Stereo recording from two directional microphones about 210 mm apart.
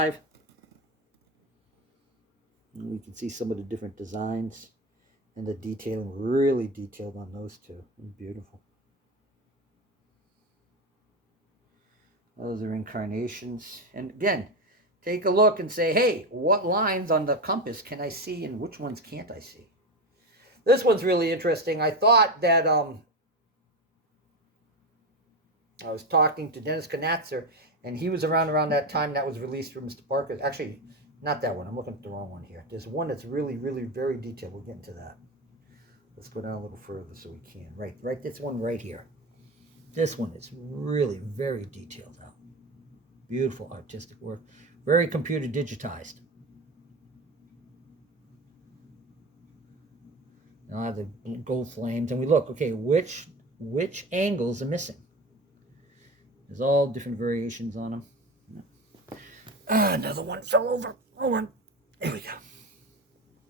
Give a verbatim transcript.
And we can see some of the different designs and the detailing, really detailed on those two. Beautiful. Those are incarnations. And again, take a look and say, hey, what lines on the compass can I see and which ones can't I see? This one's really interesting. I thought that um, I was talking to Dennis Knatzer, and he was around around that time that was released for Mister Parker. Actually, not that one. I'm looking at the wrong one here. There's one that's really, really very detailed. We'll get into that. Let's go down a little further so we can. Right, right. This one right here. This one is really very detailed out. Beautiful artistic work. Very computer digitized. And I have the gold flames. And we look, okay, which which angles are missing? There's all different variations on them. Ah, another one fell over. Oh, one. There we go.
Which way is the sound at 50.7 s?
35° right (ahead or behind).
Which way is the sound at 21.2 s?
50° right (ahead or behind).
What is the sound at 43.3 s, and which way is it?
Speech, 35° right (ahead or behind).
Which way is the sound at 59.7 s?
45° right (ahead or behind).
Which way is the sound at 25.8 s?
50° right (ahead or behind).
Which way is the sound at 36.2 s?
45° right (ahead or behind).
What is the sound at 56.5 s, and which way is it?
Speech, 35° right (ahead or behind).